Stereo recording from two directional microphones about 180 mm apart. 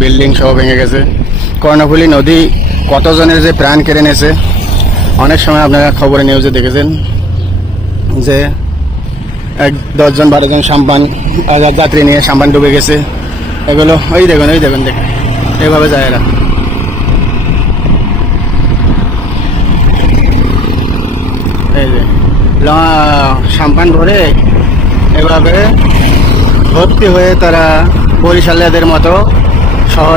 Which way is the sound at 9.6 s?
Centre (ahead or behind).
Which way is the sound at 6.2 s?
25° right (ahead or behind).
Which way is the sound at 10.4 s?
40° right (ahead or behind).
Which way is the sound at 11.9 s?
20° right (ahead or behind).